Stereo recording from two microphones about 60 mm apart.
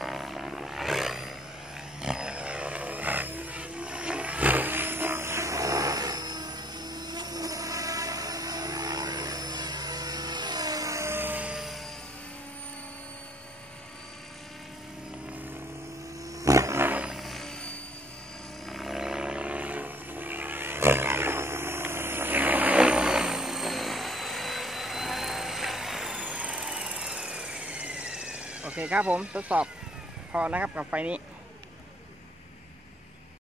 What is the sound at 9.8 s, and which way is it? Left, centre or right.
Vehicle, right.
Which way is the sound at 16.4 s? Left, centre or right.
Right.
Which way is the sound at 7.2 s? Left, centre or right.
Right.